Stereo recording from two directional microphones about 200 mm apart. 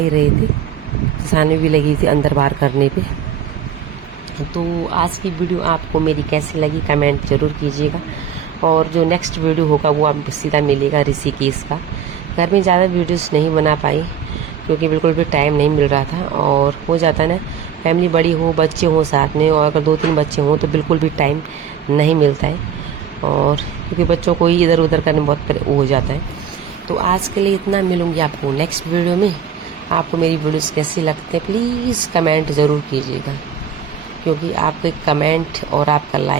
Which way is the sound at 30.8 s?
25° right (ahead or behind).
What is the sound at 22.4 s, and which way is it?
Speech, 35° right (ahead or behind).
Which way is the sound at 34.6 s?
25° right (ahead or behind).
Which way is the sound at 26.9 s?
30° right (ahead or behind).